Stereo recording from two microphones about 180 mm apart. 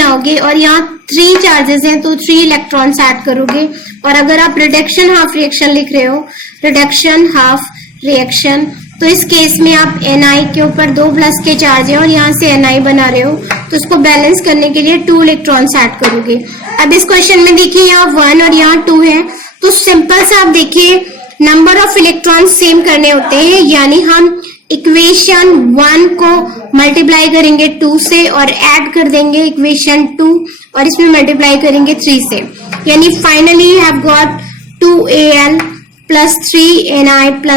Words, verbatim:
आओगे और यहाँ थ्री चार्जेस हैं तो थ्री इलेक्ट्रॉन्स ऐड करोगे। और अगर आप रिडक्शन हाफ रिएक्शन लिख रहे हो, रिडक्शन हाफ रिएक्शन, तो इस केस में आप एनआई के ऊपर दो प्लस के चार्ज है और यहाँ से एनआई बना रहे हो तो उसको बैलेंस करने के लिए टू इलेक्ट्रॉन्स ऐड करोगे। अब इस क्वेश्चन में देखिए यहाँ वन और यहाँ टू है, तो सिंपल सा आप देखिए नंबर ऑफ इलेक्ट्रॉन्स सेम करने होते हैं, यानी हम इक्वेशन वन को मल्टीप्लाई करेंगे टू से और ऐड कर देंगे इक्वेशन टू और इसमें मल्टीप्लाई करेंगे थ्री से, यानी finally have got to A L plus three N I plus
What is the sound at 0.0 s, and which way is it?
A woman's voice, 50° right (ahead or behind).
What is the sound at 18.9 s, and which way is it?
A woman's voice, 50° right (ahead or behind).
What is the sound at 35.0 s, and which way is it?
A woman's voice, 50° right (ahead or behind).